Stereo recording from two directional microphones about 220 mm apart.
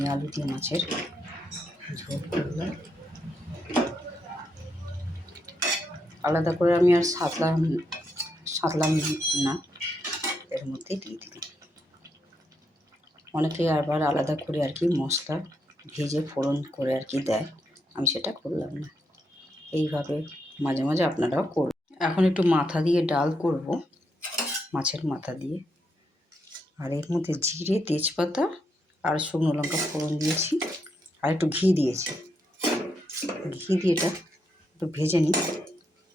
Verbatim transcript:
আলু দিয়ে মাছের ঝোল করলাম। আলাদা করে আমি আর সাঁতলাম সাঁতলাম না, এর মধ্যে দিয়ে দিলাম। অনেকে আবার আলাদা করে আর কি মশলা ভেজে ফোড়ন করে আর কি দেয়, আমি সেটা করলাম না। এইভাবে মাঝে মাঝে আপনারাও করুন। এখন একটু মাথা দিয়ে ডাল করব, মাছের মাথা দিয়ে। আর এর মধ্যে জিরে, তেজপাতা আর শুকনো লঙ্কা ফোড়ন দিয়েছি, আর একটু ঘি দিয়েছি। ঘি দিয়ে এটা একটু ভেজে নিই।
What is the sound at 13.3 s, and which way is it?
Speech, 10° right (ahead or behind).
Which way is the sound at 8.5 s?
15° right (ahead or behind).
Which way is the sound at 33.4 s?
10° right (ahead or behind).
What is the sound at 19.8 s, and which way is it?
Speech, 15° right (ahead or behind).